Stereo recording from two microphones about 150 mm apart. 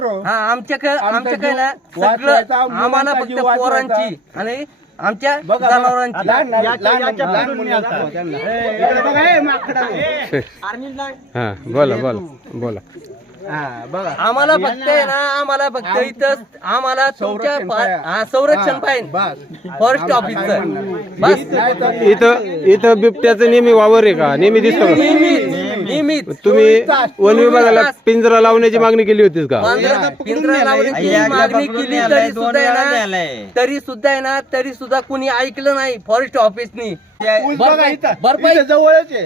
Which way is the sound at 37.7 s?
90° right.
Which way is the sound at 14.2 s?
25° left (ahead or behind).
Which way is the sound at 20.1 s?
10° right (ahead or behind).